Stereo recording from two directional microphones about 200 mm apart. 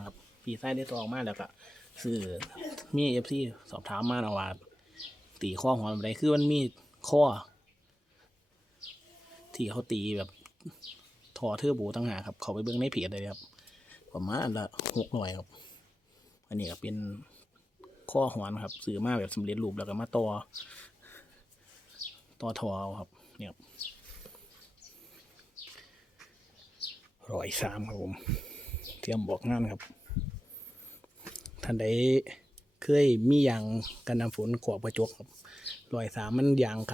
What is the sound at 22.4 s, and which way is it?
Speech, centre (ahead or behind).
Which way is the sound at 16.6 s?
5° left (ahead or behind).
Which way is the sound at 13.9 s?
15° left (ahead or behind).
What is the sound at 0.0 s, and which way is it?
Speech, centre (ahead or behind).